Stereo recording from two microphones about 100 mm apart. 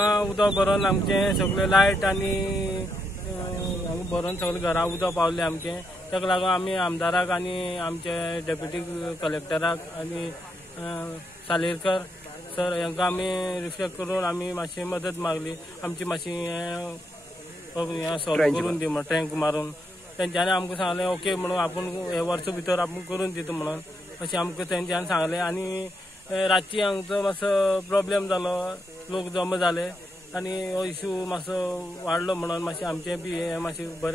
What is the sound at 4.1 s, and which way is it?
Speech, 10° left (ahead or behind).